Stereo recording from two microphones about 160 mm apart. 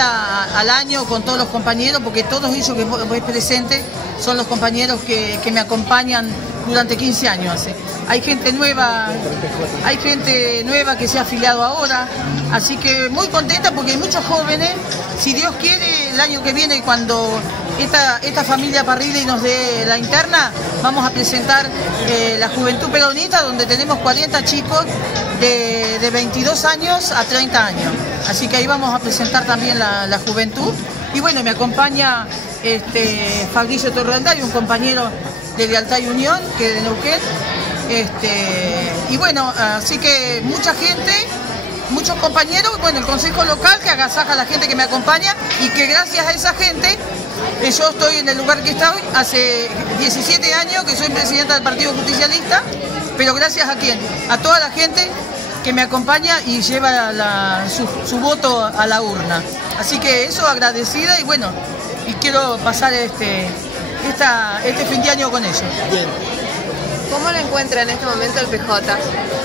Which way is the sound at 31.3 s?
15° right (ahead or behind).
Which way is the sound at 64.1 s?
10° right (ahead or behind).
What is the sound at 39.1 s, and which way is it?
Speech, 5° right (ahead or behind).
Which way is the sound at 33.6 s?
15° right (ahead or behind).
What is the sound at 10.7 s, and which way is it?
A woman's voice, 10° right (ahead or behind).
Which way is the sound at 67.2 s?
5° right (ahead or behind).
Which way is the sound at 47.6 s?
Centre (ahead or behind).